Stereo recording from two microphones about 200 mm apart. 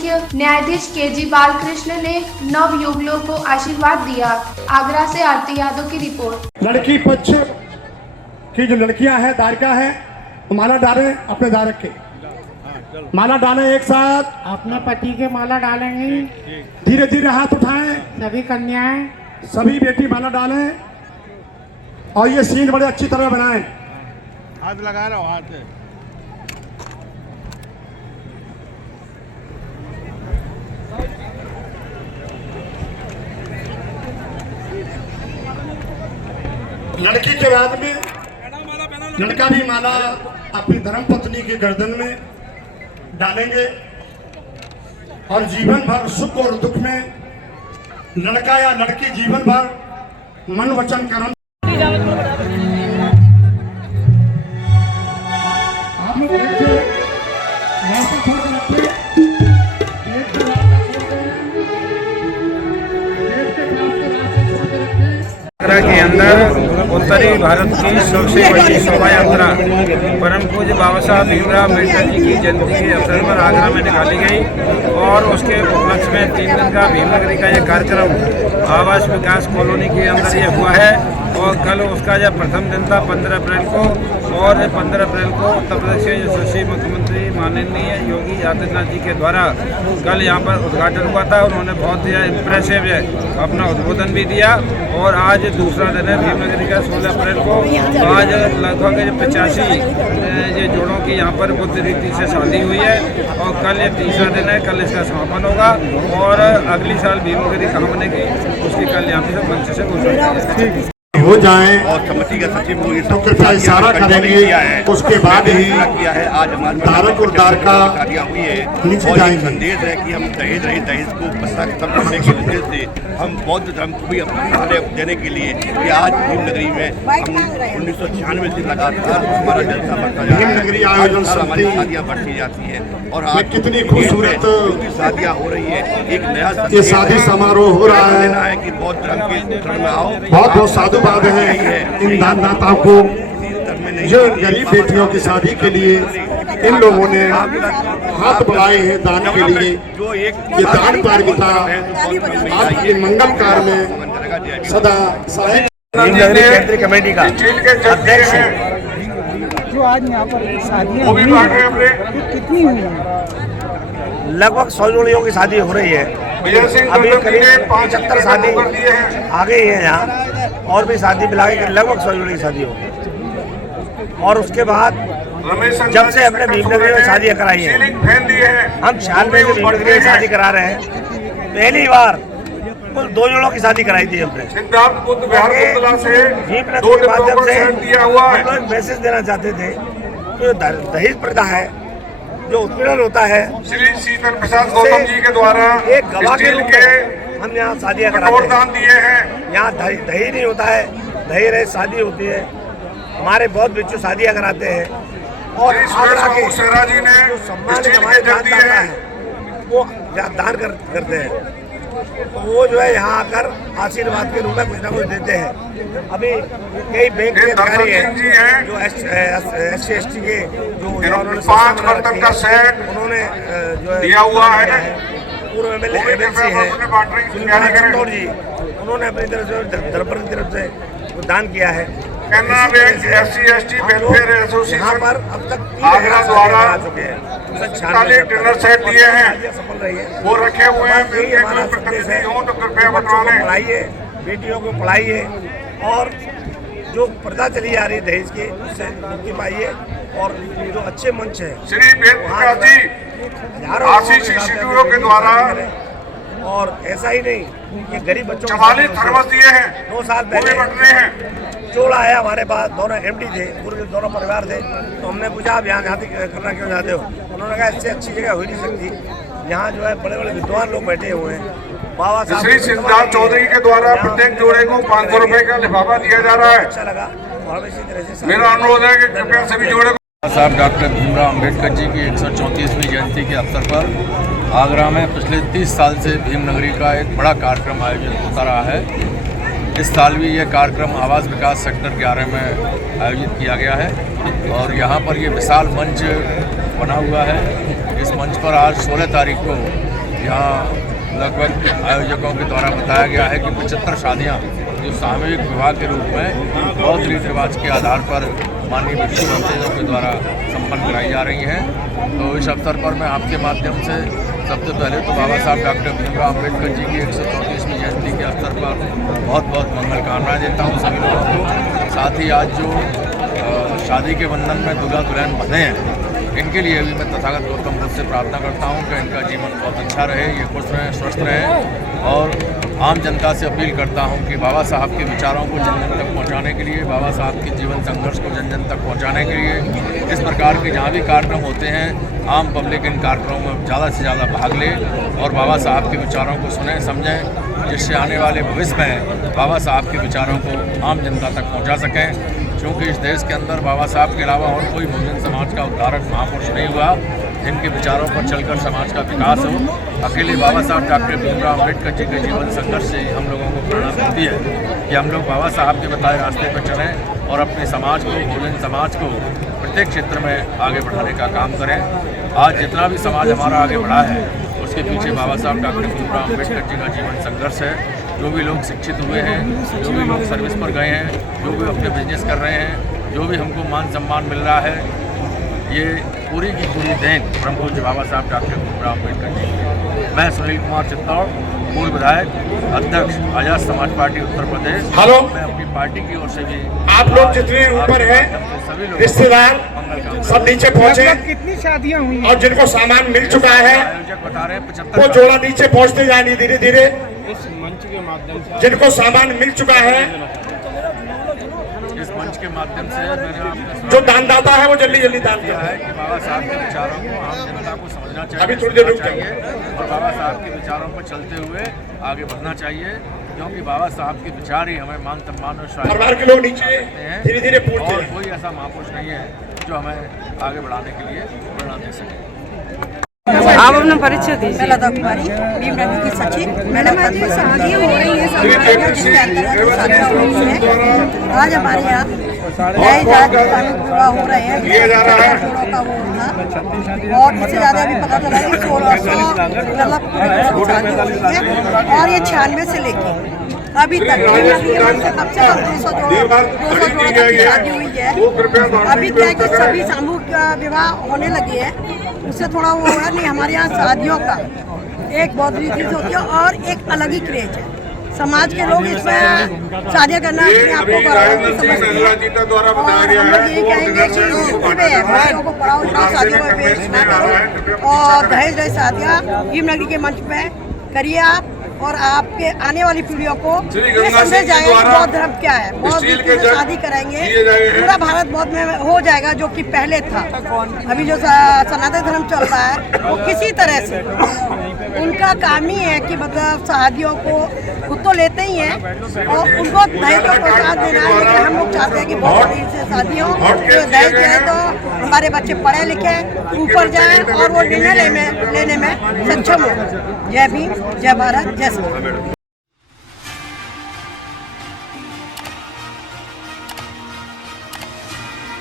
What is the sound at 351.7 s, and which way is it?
Speech, centre (ahead or behind).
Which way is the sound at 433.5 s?
5° right (ahead or behind).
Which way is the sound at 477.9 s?
5° left (ahead or behind).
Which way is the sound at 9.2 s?
25° left (ahead or behind).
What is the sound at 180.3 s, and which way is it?
A man's voice, 5° right (ahead or behind).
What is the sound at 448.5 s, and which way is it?
Speech, 5° left (ahead or behind).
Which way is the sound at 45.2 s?
25° left (ahead or behind).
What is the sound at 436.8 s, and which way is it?
Speech, 40° left (ahead or behind).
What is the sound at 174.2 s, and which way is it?
A man's voice, 5° right (ahead or behind).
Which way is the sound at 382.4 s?
5° right (ahead or behind).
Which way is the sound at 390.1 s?
10° right (ahead or behind).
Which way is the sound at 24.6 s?
55° right (ahead or behind).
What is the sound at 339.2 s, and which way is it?
Speech, centre (ahead or behind).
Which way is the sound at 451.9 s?
Centre (ahead or behind).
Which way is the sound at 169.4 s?
5° right (ahead or behind).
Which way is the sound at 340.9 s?
5° left (ahead or behind).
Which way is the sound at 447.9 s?
Centre (ahead or behind).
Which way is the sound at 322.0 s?
Centre (ahead or behind).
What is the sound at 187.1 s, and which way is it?
A man's voice, 5° right (ahead or behind).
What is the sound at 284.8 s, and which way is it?
Speech, 5° left (ahead or behind).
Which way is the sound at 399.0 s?
40° right (ahead or behind).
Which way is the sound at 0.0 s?
Centre (ahead or behind).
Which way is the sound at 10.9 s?
45° left (ahead or behind).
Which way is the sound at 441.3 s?
Centre (ahead or behind).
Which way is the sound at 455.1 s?
Centre (ahead or behind).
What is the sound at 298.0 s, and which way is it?
Speech, centre (ahead or behind).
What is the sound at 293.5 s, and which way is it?
Speech, centre (ahead or behind).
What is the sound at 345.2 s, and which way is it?
Speech, centre (ahead or behind).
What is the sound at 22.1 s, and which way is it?
A man's voice, 15° left (ahead or behind).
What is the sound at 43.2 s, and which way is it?
A man's voice, 30° left (ahead or behind).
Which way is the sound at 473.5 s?
5° left (ahead or behind).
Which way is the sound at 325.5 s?
Centre (ahead or behind).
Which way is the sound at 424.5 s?
10° right (ahead or behind).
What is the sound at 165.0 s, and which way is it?
A man's voice, 5° right (ahead or behind).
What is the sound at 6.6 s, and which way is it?
A man's voice, 30° left (ahead or behind).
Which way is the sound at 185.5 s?
Centre (ahead or behind).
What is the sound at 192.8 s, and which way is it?
A man's voice, 5° right (ahead or behind).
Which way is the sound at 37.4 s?
25° left (ahead or behind).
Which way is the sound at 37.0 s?
30° left (ahead or behind).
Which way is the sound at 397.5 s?
40° right (ahead or behind).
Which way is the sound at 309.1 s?
35° right (ahead or behind).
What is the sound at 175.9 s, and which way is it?
A man's voice, 5° right (ahead or behind).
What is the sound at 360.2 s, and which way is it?
Speech, 5° right (ahead or behind).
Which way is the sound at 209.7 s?
Centre (ahead or behind).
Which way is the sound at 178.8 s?
Centre (ahead or behind).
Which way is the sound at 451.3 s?
15° left (ahead or behind).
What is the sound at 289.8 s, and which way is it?
Speech, 5° left (ahead or behind).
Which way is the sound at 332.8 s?
Centre (ahead or behind).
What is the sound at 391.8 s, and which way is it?
Speech, 5° right (ahead or behind).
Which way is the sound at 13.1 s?
30° left (ahead or behind).